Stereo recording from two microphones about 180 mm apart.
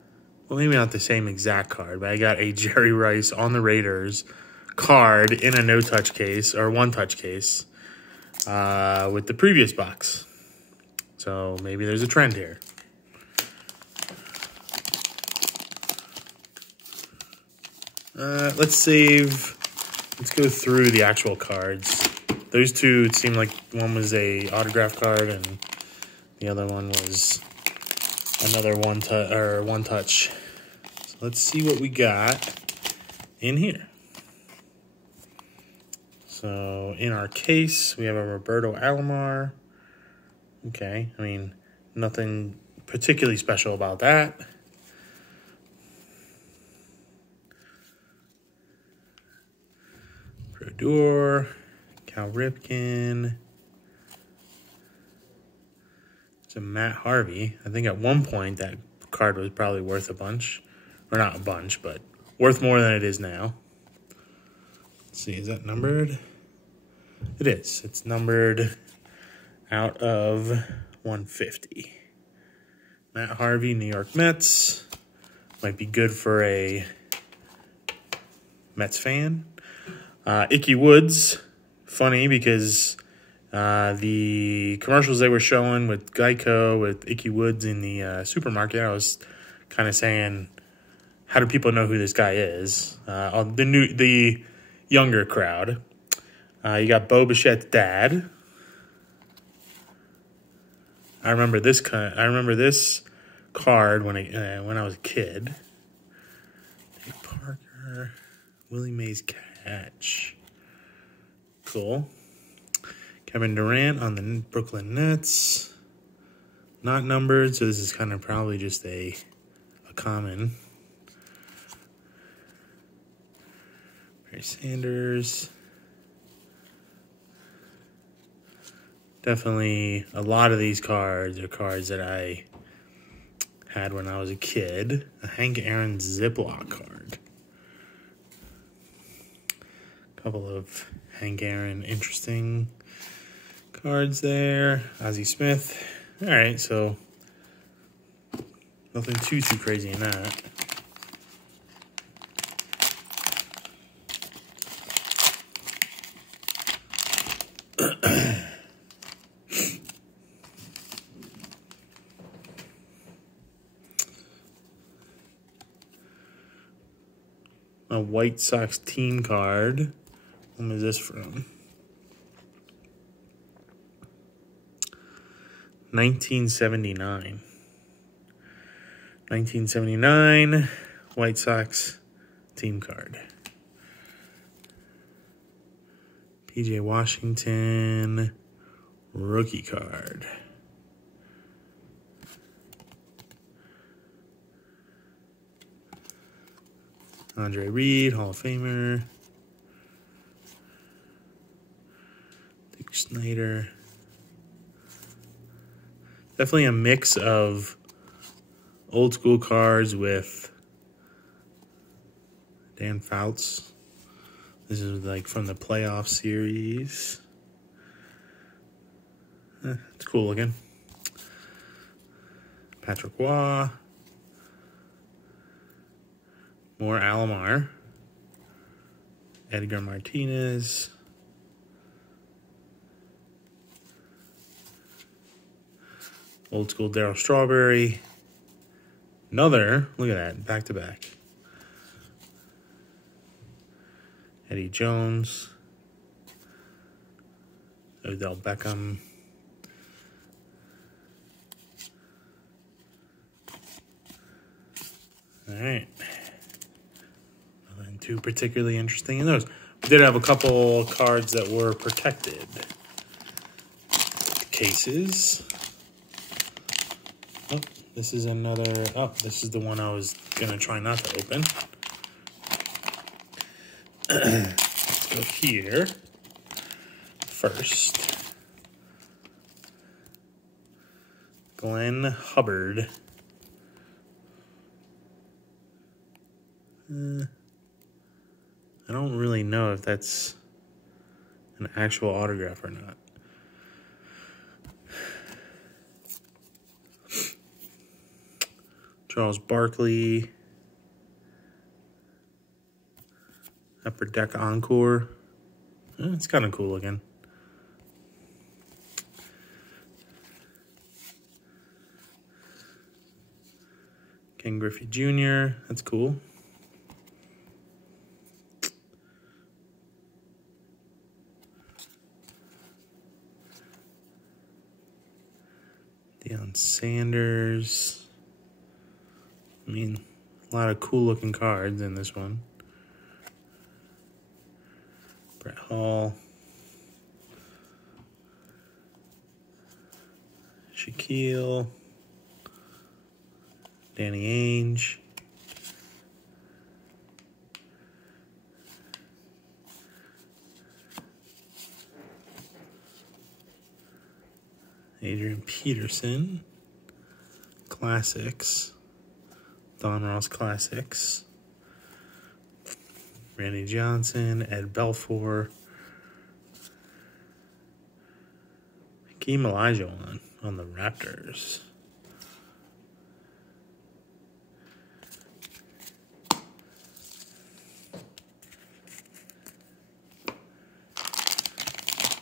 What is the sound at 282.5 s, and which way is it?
Speech, 15° right (ahead or behind).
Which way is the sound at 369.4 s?
30° right (ahead or behind).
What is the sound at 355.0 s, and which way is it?
Speech, 30° right (ahead or behind).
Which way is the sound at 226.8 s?
30° right (ahead or behind).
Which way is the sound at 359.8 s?
35° right (ahead or behind).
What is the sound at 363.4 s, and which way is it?
Speech, 35° right (ahead or behind).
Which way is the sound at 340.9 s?
25° right (ahead or behind).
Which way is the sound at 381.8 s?
25° right (ahead or behind).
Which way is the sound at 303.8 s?
20° right (ahead or behind).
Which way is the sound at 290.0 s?
40° right (ahead or behind).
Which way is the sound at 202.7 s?
30° right (ahead or behind).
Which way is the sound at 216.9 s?
15° right (ahead or behind).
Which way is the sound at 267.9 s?
30° right (ahead or behind).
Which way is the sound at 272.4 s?
25° right (ahead or behind).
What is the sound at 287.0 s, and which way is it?
A man's voice, 25° right (ahead or behind).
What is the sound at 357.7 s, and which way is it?
Speech, 30° right (ahead or behind).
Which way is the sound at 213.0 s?
30° right (ahead or behind).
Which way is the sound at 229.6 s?
30° right (ahead or behind).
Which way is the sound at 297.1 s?
35° right (ahead or behind).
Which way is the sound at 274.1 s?
25° right (ahead or behind).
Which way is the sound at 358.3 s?
30° right (ahead or behind).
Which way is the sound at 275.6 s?
30° right (ahead or behind).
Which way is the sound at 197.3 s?
35° right (ahead or behind).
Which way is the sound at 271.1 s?
10° right (ahead or behind).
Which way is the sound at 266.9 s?
25° right (ahead or behind).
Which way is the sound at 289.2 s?
25° right (ahead or behind).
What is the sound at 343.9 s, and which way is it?
Speech, 25° right (ahead or behind).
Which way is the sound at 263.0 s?
25° right (ahead or behind).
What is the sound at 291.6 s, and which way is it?
A man's voice, 30° right (ahead or behind).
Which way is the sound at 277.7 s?
30° right (ahead or behind).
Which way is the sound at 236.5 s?
40° right (ahead or behind).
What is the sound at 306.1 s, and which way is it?
A man's voice, 30° right (ahead or behind).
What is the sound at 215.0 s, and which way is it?
Speech, 30° right (ahead or behind).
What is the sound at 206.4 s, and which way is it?
Speech, 30° right (ahead or behind).